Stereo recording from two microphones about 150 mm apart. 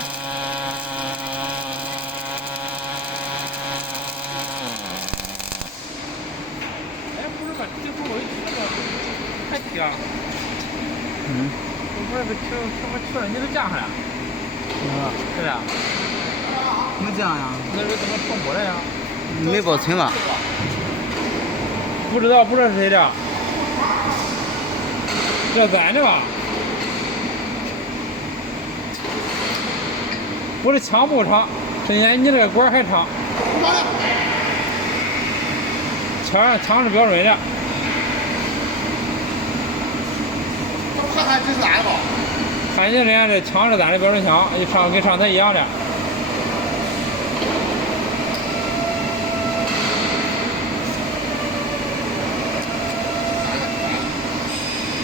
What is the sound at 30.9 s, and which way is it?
Speech, 65° left (ahead or behind).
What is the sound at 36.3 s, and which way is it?
Speech, 65° left (ahead or behind).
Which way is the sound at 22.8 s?
90° left.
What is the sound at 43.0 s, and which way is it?
Speech, 55° left (ahead or behind).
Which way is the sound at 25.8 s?
60° left (ahead or behind).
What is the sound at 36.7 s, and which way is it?
Speech, 55° left (ahead or behind).